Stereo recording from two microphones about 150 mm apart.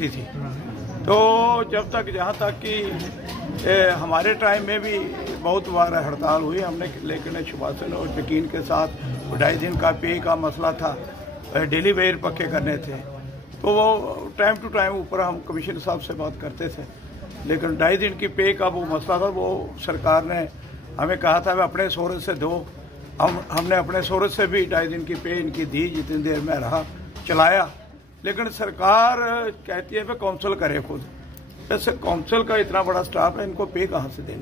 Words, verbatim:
थी। तो जब तक जहाँ तक कि हमारे टाइम में भी बहुत बार हड़ताल हुई हमने, लेकिन शुभासन और यकीन के साथ ढाई दिन का पे का मसला था, डेली वेयर पक्के करने थे, तो वो टाइम टू टाइम ऊपर हम कमिश्नर साहब से बात करते थे, लेकिन ढाई दिन की पे का वो मसला था, वो सरकार ने हमें कहा था वे अपने सोर्स से दो। हम हमने अपने सोर्स से भी ढाई दिन की पे इनकी दी, जितनी देर में रहा चलाया, लेकिन सरकार कहती है वे काउंसिल करे खुद। ऐसे काउंसिल का इतना बड़ा स्टाफ है, इनको पे कहाँ से देंगे?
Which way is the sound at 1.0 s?
15° left (ahead or behind).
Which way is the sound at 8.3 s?
15° left (ahead or behind).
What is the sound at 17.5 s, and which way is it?
Speech, 20° left (ahead or behind).